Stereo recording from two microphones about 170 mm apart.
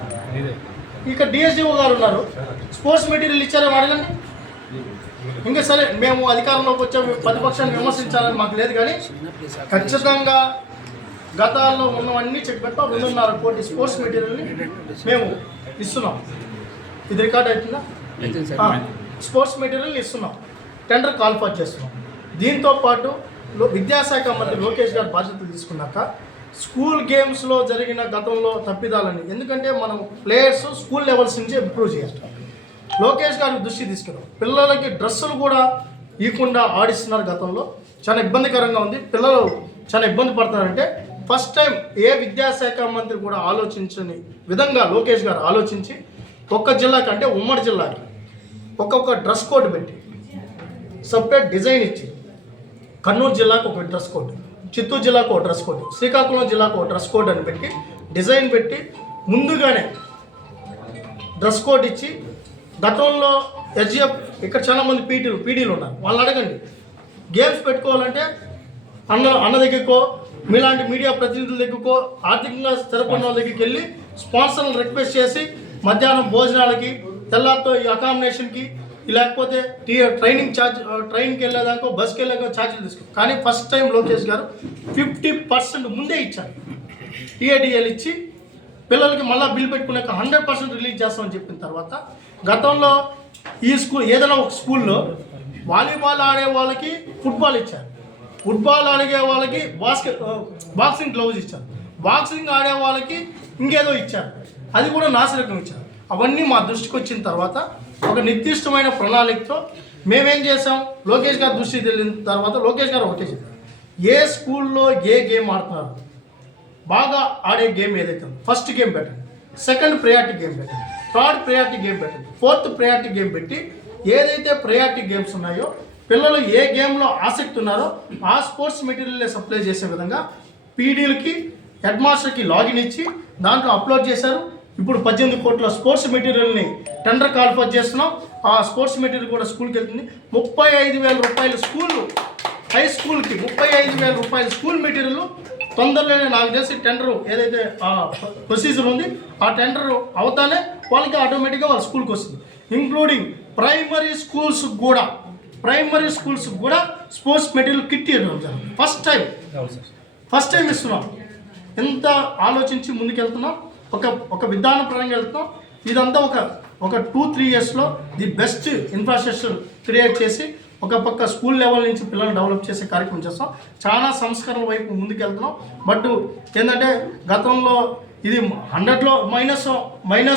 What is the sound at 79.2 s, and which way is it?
Speech, 35° left (ahead or behind).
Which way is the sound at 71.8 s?
35° left (ahead or behind).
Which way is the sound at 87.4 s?
30° left (ahead or behind).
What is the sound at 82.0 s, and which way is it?
Speech, 40° left (ahead or behind).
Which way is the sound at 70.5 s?
40° left (ahead or behind).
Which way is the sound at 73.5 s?
35° left (ahead or behind).